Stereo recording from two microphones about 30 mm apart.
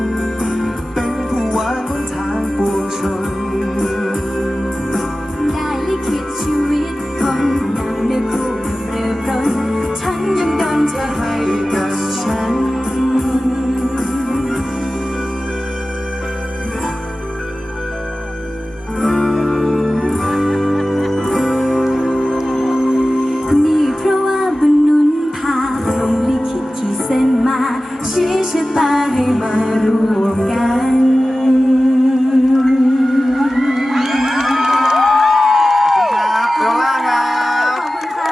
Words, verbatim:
เป็นผู้วางบนทางปวงชนได้ลิขิตชีวิตคนนั่งในคู่เรือพรนฉันยังดันจะให้กับฉันชี้ชะตาให้มารวมกัน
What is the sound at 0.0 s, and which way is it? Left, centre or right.
Music, centre.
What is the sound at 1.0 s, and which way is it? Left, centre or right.
Music, right.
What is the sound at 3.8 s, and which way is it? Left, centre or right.
Music, centre.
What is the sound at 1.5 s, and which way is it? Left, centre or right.
Music, centre.